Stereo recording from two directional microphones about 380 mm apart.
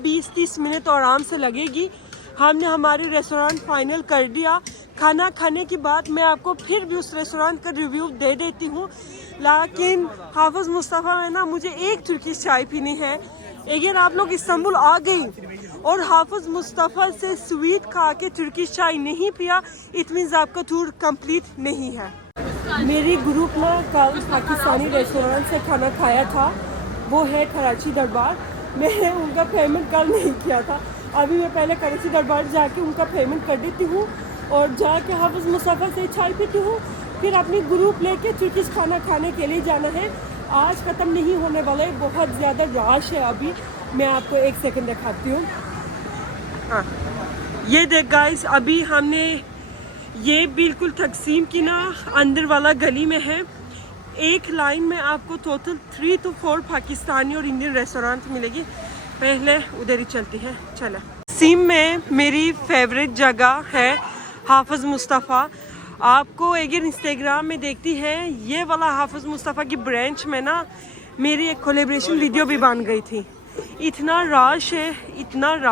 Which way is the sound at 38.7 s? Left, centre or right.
Centre.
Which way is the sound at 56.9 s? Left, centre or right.
Centre.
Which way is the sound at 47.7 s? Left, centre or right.
Centre.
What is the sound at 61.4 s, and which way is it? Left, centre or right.
A man's voice, centre.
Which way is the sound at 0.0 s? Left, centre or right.
Centre.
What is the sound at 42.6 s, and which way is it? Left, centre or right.
Speech, centre.